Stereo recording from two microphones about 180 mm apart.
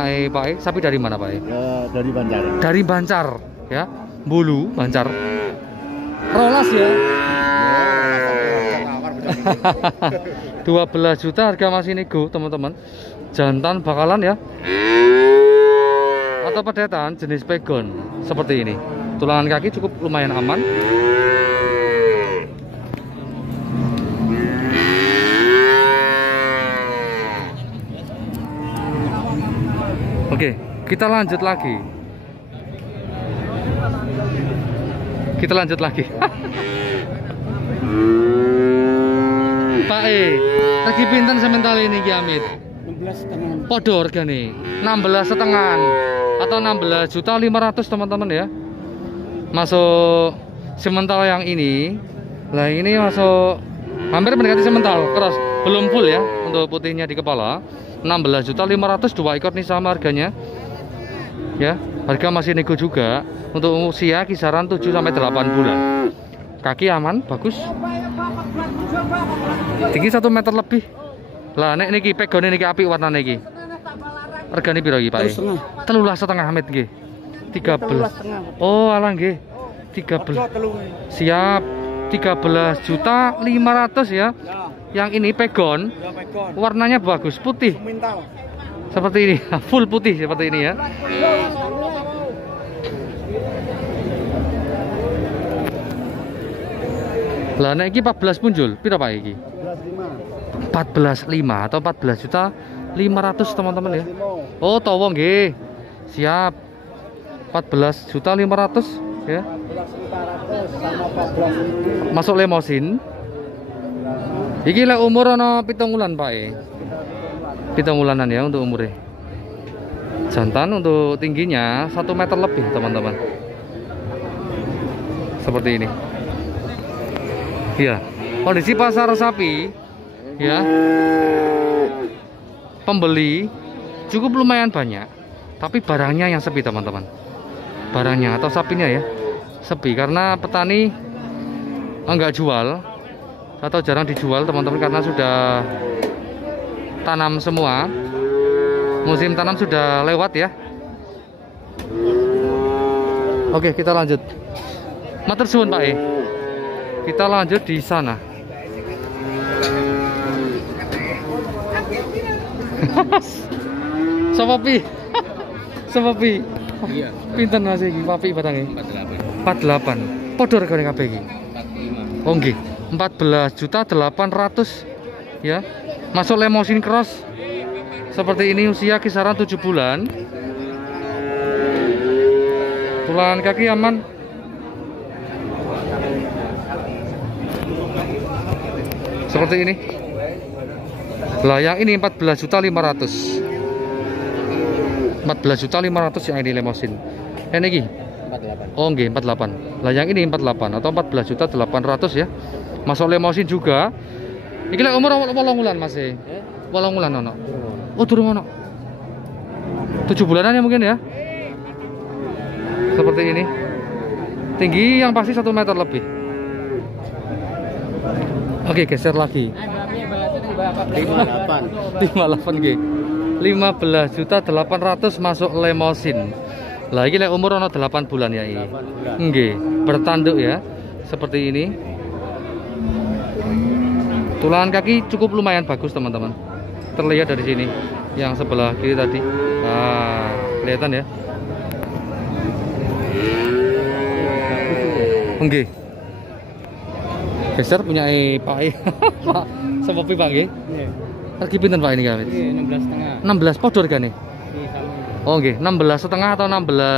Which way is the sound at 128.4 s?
5° left (ahead or behind).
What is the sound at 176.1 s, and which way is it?
A man's voice, 10° right (ahead or behind).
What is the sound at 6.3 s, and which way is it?
Music, 25° right (ahead or behind).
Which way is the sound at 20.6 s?
30° right (ahead or behind).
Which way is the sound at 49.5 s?
5° right (ahead or behind).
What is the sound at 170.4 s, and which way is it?
Speech, 25° right (ahead or behind).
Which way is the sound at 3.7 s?
5° right (ahead or behind).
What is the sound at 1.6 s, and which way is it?
Speech, 35° right (ahead or behind).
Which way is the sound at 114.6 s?
10° right (ahead or behind).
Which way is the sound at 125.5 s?
10° right (ahead or behind).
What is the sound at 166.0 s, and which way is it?
Speech, 15° right (ahead or behind).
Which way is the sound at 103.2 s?
20° left (ahead or behind).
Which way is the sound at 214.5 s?
10° right (ahead or behind).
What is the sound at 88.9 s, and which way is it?
Speech, 5° right (ahead or behind).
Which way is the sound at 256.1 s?
5° left (ahead or behind).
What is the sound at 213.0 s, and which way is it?
Speech, 5° right (ahead or behind).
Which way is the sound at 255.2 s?
15° right (ahead or behind).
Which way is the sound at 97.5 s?
15° left (ahead or behind).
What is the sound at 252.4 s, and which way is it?
Speech, 85° right.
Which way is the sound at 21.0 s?
50° right (ahead or behind).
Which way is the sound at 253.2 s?
30° right (ahead or behind).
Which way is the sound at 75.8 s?
10° left (ahead or behind).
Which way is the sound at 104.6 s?
Centre (ahead or behind).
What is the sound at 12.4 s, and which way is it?
Speech, 10° right (ahead or behind).